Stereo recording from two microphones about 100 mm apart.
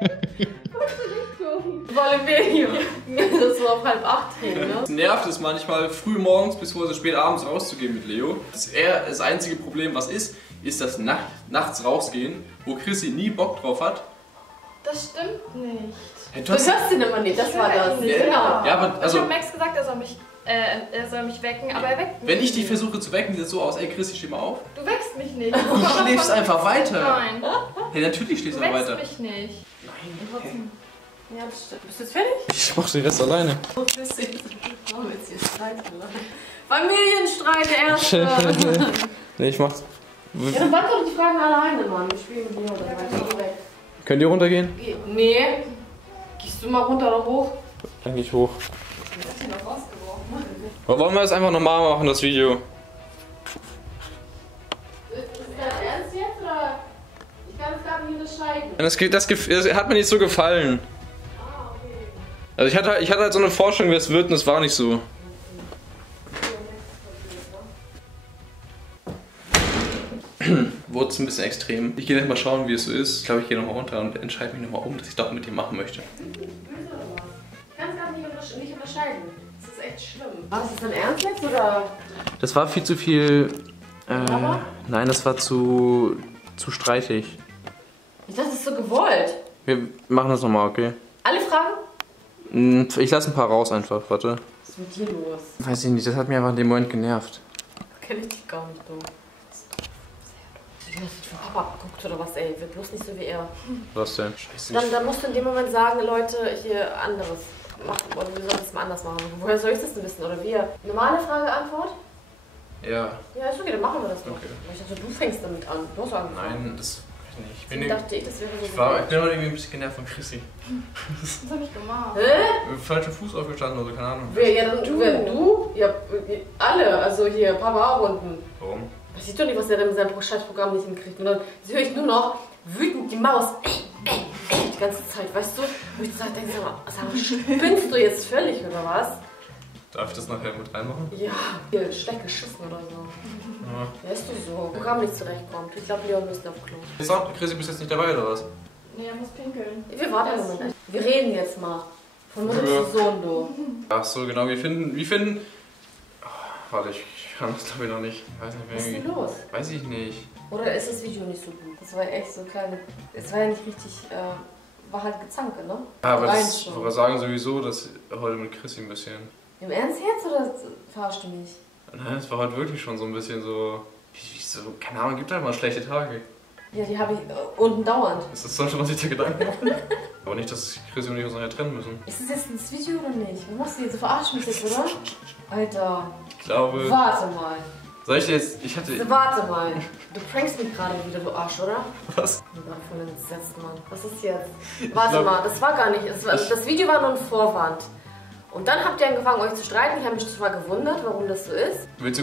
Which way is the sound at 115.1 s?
20° left (ahead or behind).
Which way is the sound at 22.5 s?
Centre (ahead or behind).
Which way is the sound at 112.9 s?
Centre (ahead or behind).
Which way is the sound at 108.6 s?
15° left (ahead or behind).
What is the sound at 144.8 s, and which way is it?
A woman's voice, 15° left (ahead or behind).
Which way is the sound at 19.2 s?
15° right (ahead or behind).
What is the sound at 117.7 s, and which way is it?
Speech, 15° left (ahead or behind).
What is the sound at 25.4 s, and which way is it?
Speech, 15° left (ahead or behind).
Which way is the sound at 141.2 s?
15° left (ahead or behind).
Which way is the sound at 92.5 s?
Centre (ahead or behind).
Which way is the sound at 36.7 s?
20° left (ahead or behind).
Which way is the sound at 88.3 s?
5° left (ahead or behind).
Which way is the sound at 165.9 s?
10° right (ahead or behind).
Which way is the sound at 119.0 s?
5° left (ahead or behind).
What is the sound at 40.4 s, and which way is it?
Speech, centre (ahead or behind).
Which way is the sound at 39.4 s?
30° right (ahead or behind).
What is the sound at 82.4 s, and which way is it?
Speech, 5° right (ahead or behind).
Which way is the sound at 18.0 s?
Centre (ahead or behind).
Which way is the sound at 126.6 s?
15° left (ahead or behind).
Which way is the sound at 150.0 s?
15° left (ahead or behind).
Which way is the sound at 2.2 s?
10° left (ahead or behind).